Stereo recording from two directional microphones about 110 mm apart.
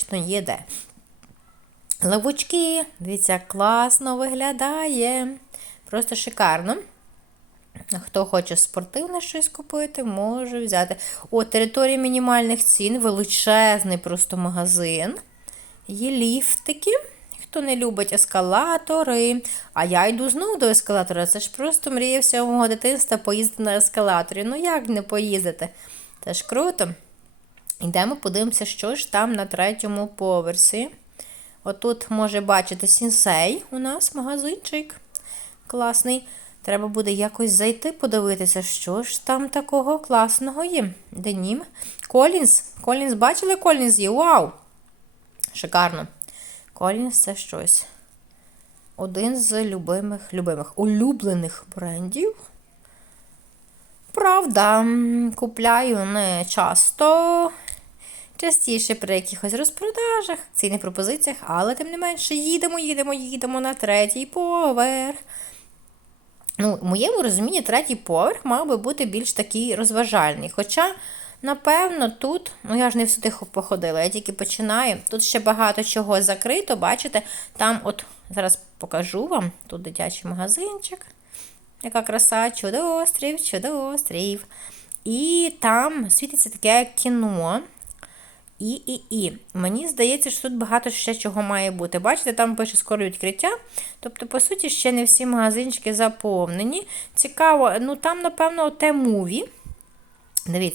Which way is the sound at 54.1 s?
25° right (ahead or behind).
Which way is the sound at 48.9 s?
25° right (ahead or behind).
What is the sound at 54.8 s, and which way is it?
Speech, 15° right (ahead or behind).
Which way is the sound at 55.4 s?
25° right (ahead or behind).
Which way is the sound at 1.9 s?
25° right (ahead or behind).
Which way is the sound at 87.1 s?
5° right (ahead or behind).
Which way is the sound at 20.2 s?
20° right (ahead or behind).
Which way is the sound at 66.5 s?
10° right (ahead or behind).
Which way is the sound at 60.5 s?
20° right (ahead or behind).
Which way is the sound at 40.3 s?
20° right (ahead or behind).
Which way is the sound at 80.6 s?
15° right (ahead or behind).